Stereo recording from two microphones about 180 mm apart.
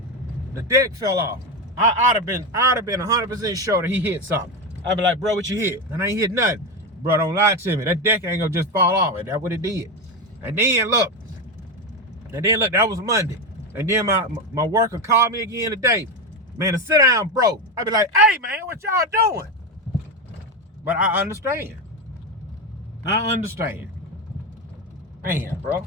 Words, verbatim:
the deck fell off. I, I'd have been, I'd have been one hundred percent sure that he hit something. I'd be like, bro, what you hit? And I ain't hit nothing. Bro, don't lie to me. That deck ain't gonna just fall off. And that's what it did. And then look, and then look, that was Monday. And then my my worker called me again today. Man, the sit down broke. I'd be like, hey man, what y'all doing? But I understand. I understand. Man, bro.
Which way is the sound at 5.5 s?
15° right (ahead or behind).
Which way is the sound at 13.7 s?
15° right (ahead or behind).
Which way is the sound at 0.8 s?
20° right (ahead or behind).